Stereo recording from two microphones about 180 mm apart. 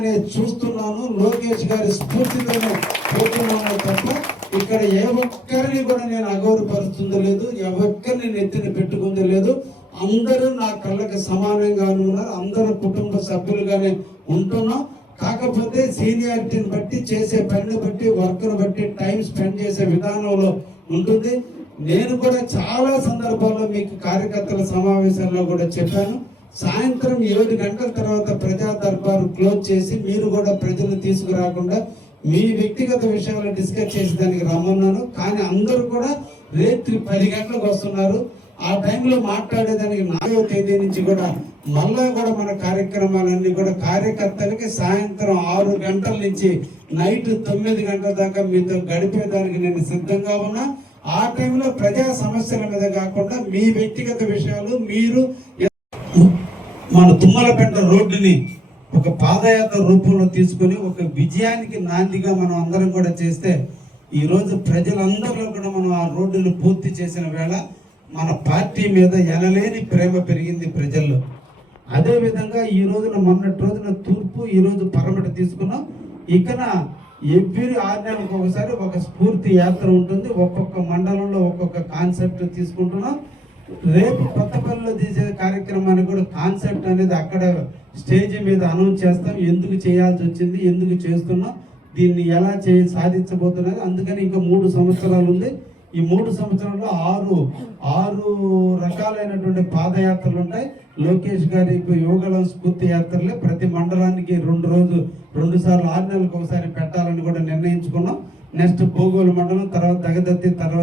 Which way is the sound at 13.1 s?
65° left (ahead or behind).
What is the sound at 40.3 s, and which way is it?
A man's voice, 55° right (ahead or behind).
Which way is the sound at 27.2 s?
70° left (ahead or behind).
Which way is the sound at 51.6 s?
55° right (ahead or behind).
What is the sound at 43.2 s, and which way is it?
A man's voice, 55° right (ahead or behind).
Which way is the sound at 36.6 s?
65° left (ahead or behind).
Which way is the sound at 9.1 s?
65° left (ahead or behind).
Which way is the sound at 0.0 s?
65° left (ahead or behind).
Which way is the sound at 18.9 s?
65° left (ahead or behind).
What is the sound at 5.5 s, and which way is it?
Music, 65° left (ahead or behind).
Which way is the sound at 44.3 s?
55° right (ahead or behind).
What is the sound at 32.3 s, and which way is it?
Music, 65° left (ahead or behind).